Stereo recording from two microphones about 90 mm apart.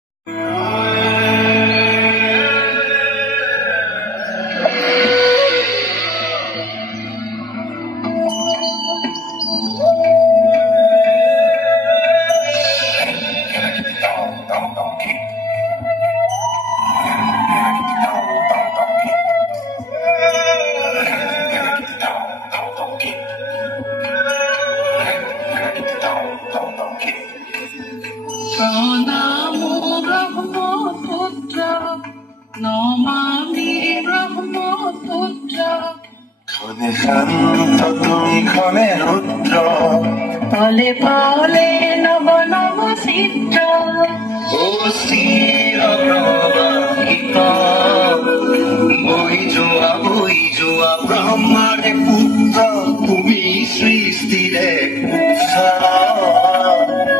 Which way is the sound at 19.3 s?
40° left (ahead or behind).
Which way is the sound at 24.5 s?
45° left (ahead or behind).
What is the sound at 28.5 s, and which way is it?
Music, 35° left (ahead or behind).